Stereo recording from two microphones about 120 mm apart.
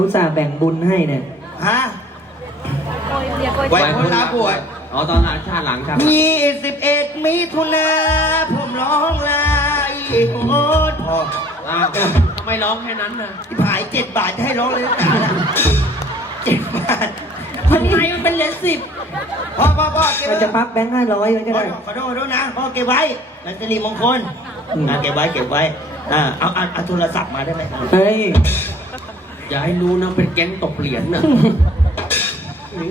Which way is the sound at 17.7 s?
20° left (ahead or behind).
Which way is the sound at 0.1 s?
20° left (ahead or behind).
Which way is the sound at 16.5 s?
20° left (ahead or behind).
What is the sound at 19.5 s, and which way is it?
A man's voice, 20° left (ahead or behind).